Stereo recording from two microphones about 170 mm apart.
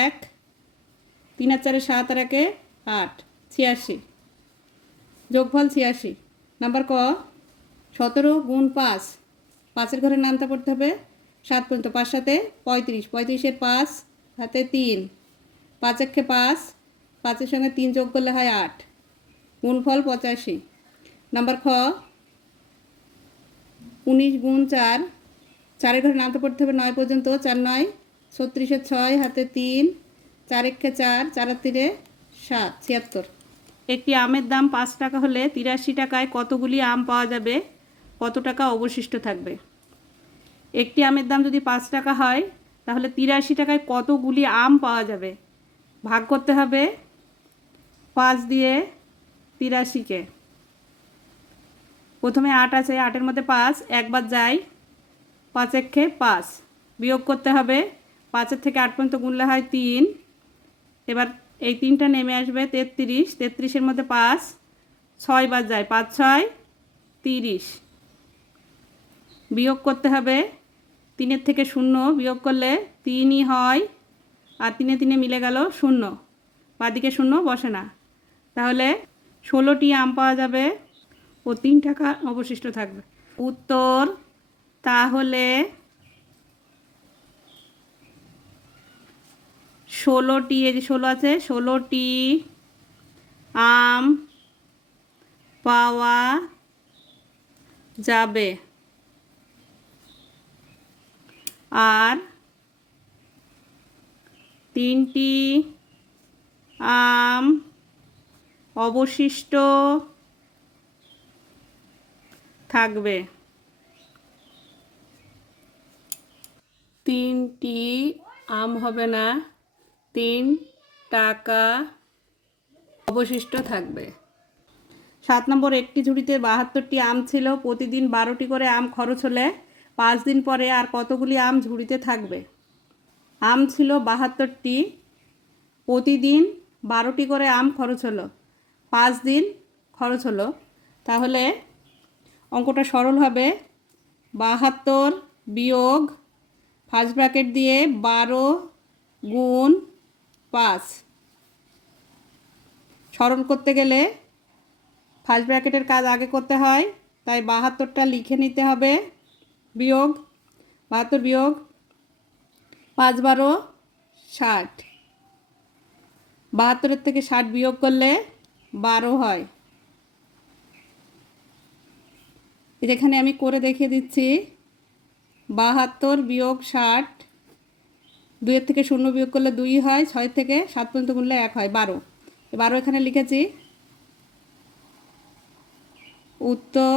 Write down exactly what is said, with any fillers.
এক, তিন আর চারে সাত আর একে আট, ছিয়াশি। যোগফল ছিয়াশি। নাম্বার ক, সতেরো গুণ পাঁচ, পাঁচের ঘরের নামটা পড়তে হবে সাত পর্যন্ত। পাঁচ সাথে পঁয়ত্রিশ, পঁয়ত্রিশের পাঁচ হাতে তিন, পাঁচ একে পাঁচ, পাঁচের সঙ্গে তিন যোগ করলে হয় আট, গুণফল পঁচাশি। নাম্বার খ, উনিশ গুণ চার, চারের ঘরে নামটা পড়তে হবে নয় পর্যন্ত। চার নয় ছত্রিশের ছয় হাতে তিন, চার একে চার, চার আর তিনে সাত, ছিয়াত্তর। একটি আমের দাম পাঁচ টাকা হলে তিরাশি টাকায় কতগুলি আম পাওয়া যাবে, কত টাকা অবশিষ্ট থাকবে? একটি আমের দাম যদি পাঁচ টাকা হয় তাহলে তিরাশি টাকায় কতগুলি আম পাওয়া যাবে? ভাগ করতে হবে পাঁচ দিয়ে তিরাশিকে। প্রথমে আট আছে, আটের মধ্যে পাঁচ একবার যায়, পাঁচ একে পাঁচ, বিয়োগ করতে হবে পাঁচের থেকে আট পর্যন্ত গুনলে হয় তিন। এবার এই তিনটা নেমে আসবে তেত্রিশ, তেত্রিশের মধ্যে পাঁচ ছয় বার যায়, পাঁচ ছয় তিরিশ, বিয়োগ করতে হবে তিনের থেকে শূন্য বিয়োগ করলে তিনই হয়, আর তিনে তিনে মিলে গেল শূন্য, বাদিকে শূন্য বসে না, তাহলে ষোলোটি আম পাওয়া যাবে ও তিন টাকা অবশিষ্ট থাকবে। উত্তর, তাহলে ষোলোটি, এই যে ষোলো আছে, ষোলোটি আম পাওয়া যাবে আর তিনটি আম অবশিষ্ট থাকবে। তিনটি আম হবে না, তিন টাকা অবশিষ্ট থাকবে। সাত নম্বর, একটি ঝুড়িতে বাহাত্তরটি আম ছিল, প্রতিদিন বারোটি করে আম খরচ হলে পাঁচ দিন পরে আর কতগুলি আম ঝুড়িতে থাকবে? আম ছিল বাহাত্তরটি, প্রতিদিন বারোটি করে আম খরচ হলো, পাঁচ দিন খরচ হলো, তাহলে অঙ্কটা সরল হবে বাহাত্তর বিয়োগ ফার্স্ট ব্র্যাকেট দিয়ে বারো গুণ পাঁচ। সরল করতে গেলে ফার্স্ট ব্র্যাকেটের কাজ আগে করতে হয়, তাই বাহাত্তরটা লিখে নিতে হবে, বিয়োগ বাহাত্তর বিয়োগ পাঁচ বারো ষাট, বাহাত্তরের থেকে ষাট বিয়োগ করলে বারো হয়। যেখানে আমি করে দেখিয়ে দিচ্ছি, বাহাত্তর বিয়োগ ষাট, দুইয়ের থেকে শূন্য বিয়োগ করলে দুই হয়, ছয় থেকে সাত পর্যন্ত গুনলে এক হয়, বারো। বারো এখানে লিখেছি। উত্তর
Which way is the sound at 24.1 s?
40° left (ahead or behind).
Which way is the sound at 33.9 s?
5° left (ahead or behind).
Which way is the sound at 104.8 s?
10° left (ahead or behind).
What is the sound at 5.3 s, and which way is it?
Speech, 35° left (ahead or behind).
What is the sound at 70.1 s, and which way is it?
Speech, 10° left (ahead or behind).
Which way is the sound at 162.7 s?
25° left (ahead or behind).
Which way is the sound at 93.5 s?
5° left (ahead or behind).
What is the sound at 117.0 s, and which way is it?
A woman's voice, 30° left (ahead or behind).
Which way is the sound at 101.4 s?
10° left (ahead or behind).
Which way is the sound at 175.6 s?
30° left (ahead or behind).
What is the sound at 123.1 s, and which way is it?
A woman's voice, 30° left (ahead or behind).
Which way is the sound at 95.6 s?
5° left (ahead or behind).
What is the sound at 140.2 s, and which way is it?
Speech, 20° left (ahead or behind).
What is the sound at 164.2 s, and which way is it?
A woman's voice, 25° left (ahead or behind).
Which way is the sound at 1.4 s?
30° left (ahead or behind).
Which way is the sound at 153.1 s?
30° left (ahead or behind).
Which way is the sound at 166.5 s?
25° left (ahead or behind).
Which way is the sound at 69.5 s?
15° left (ahead or behind).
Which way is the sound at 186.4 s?
35° left (ahead or behind).